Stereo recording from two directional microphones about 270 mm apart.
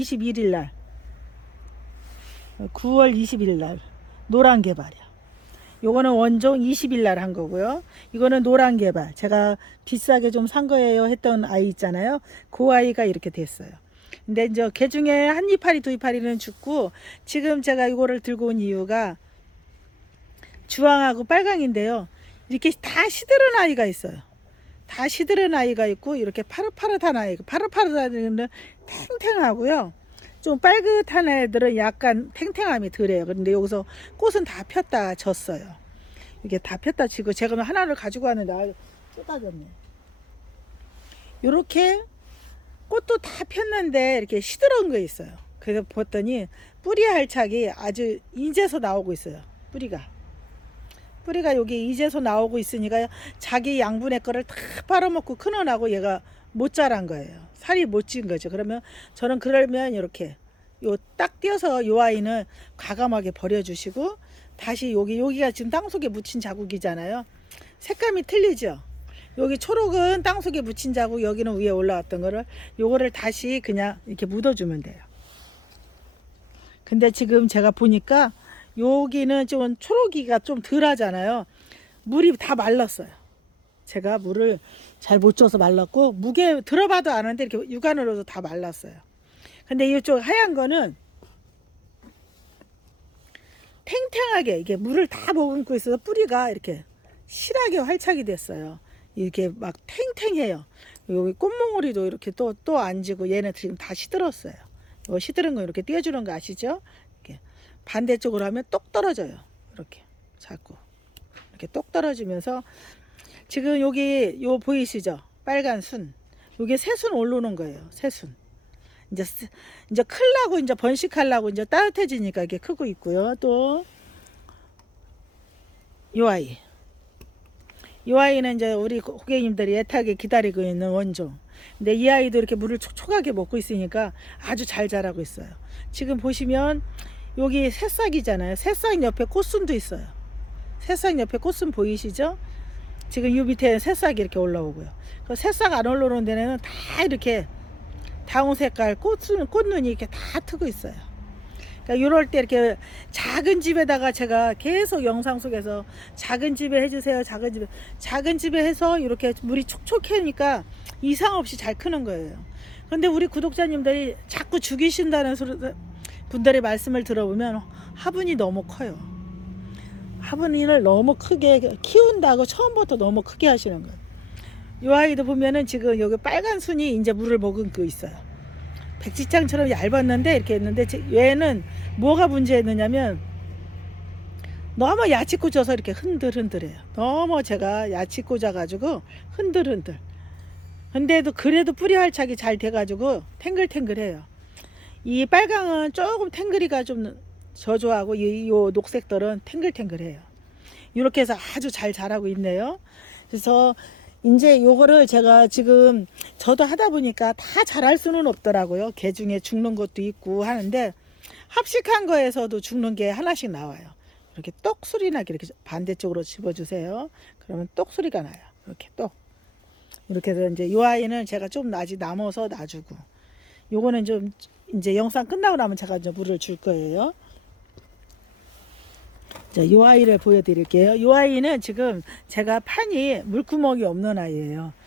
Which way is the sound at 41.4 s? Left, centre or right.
Left.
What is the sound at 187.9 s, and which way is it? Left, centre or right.
Speech, centre.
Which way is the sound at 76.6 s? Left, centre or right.
Centre.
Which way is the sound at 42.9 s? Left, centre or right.
Centre.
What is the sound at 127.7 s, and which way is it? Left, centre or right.
Speech, centre.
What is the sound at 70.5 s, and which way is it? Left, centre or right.
Speech, centre.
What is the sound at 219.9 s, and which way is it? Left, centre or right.
Speech, centre.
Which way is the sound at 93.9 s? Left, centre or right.
Centre.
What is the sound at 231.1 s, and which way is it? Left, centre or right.
Speech, centre.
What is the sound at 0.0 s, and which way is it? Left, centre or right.
Speech, centre.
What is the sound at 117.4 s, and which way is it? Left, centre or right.
Speech, centre.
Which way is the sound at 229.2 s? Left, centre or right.
Left.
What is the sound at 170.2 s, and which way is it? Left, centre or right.
Speech, centre.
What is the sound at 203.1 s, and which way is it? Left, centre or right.
Speech, centre.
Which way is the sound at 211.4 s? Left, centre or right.
Centre.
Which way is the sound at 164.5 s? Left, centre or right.
Centre.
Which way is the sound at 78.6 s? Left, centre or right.
Centre.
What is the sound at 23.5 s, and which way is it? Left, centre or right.
A woman's voice, centre.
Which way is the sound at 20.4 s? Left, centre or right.
Centre.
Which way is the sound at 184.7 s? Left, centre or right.
Centre.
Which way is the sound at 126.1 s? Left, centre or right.
Centre.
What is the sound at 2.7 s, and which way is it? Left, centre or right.
Speech, centre.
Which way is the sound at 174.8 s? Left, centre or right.
Centre.